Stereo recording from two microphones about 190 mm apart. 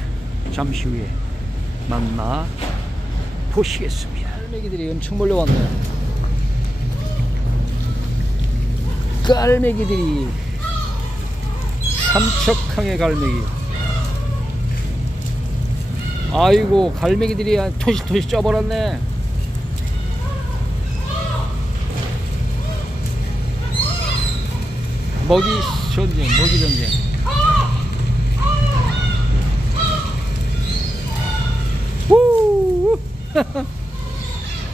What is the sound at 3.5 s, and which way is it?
Speech, centre (ahead or behind).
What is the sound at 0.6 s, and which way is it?
Speech, centre (ahead or behind).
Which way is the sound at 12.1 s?
Centre (ahead or behind).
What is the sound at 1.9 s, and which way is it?
Speech, 10° right (ahead or behind).